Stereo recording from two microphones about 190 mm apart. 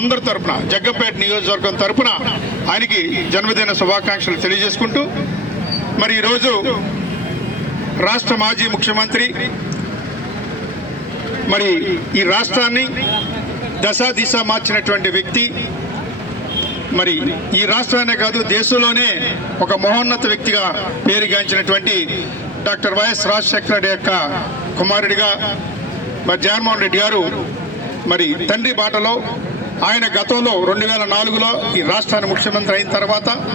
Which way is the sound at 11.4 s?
10° left (ahead or behind).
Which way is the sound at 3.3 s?
10° left (ahead or behind).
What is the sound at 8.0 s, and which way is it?
A man's voice, 10° left (ahead or behind).